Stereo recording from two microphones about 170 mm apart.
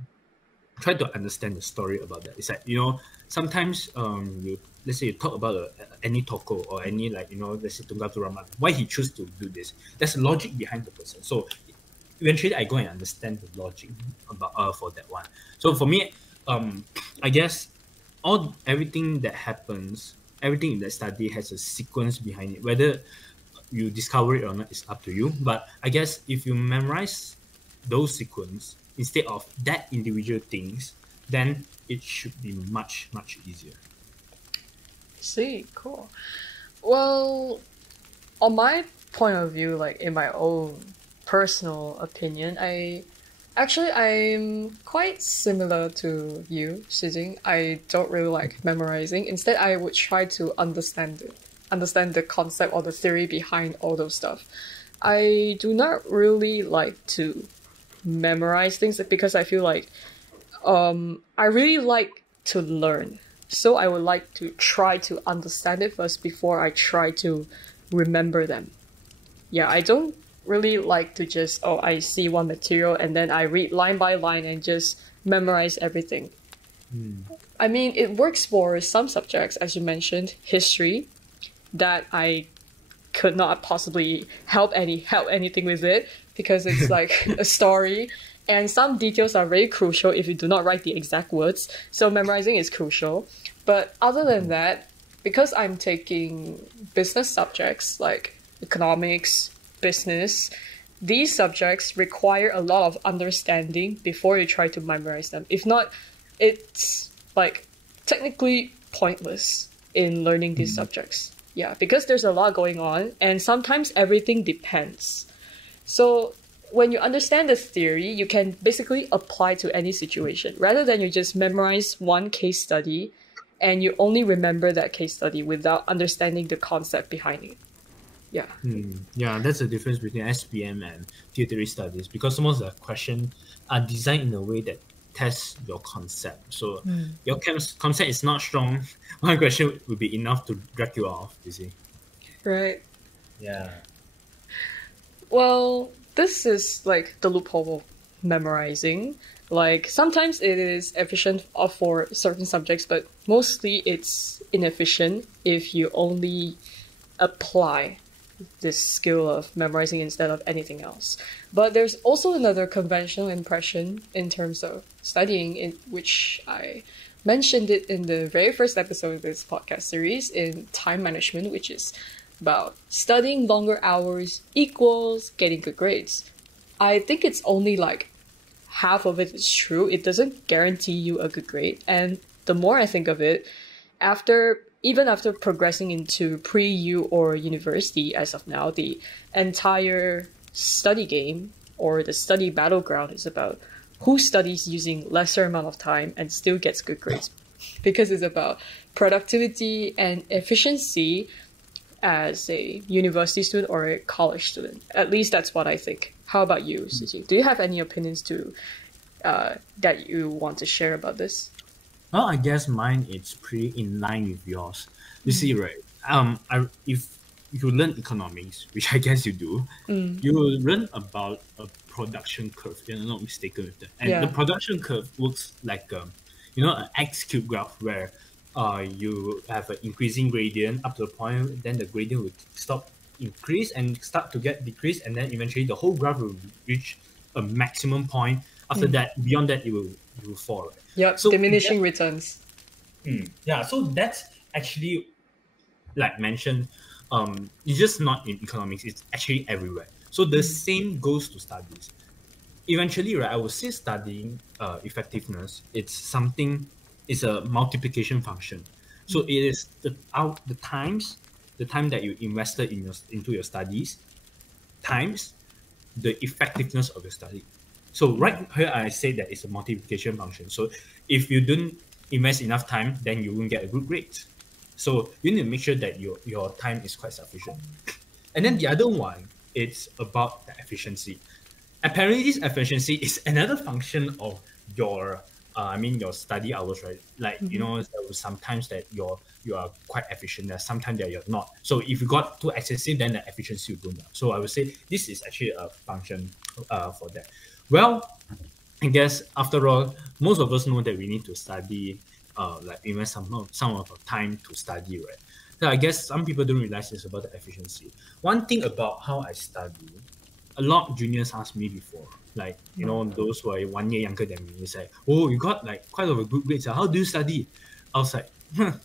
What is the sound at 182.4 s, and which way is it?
Speech, 30° left (ahead or behind).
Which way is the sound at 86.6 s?
Centre (ahead or behind).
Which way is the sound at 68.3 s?
25° left (ahead or behind).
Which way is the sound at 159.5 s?
25° left (ahead or behind).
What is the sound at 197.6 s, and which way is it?
Speech, 35° left (ahead or behind).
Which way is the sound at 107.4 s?
25° left (ahead or behind).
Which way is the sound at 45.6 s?
25° left (ahead or behind).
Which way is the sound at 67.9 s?
5° left (ahead or behind).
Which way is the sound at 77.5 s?
30° left (ahead or behind).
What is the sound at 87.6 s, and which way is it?
Speech, 30° left (ahead or behind).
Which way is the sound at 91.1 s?
25° left (ahead or behind).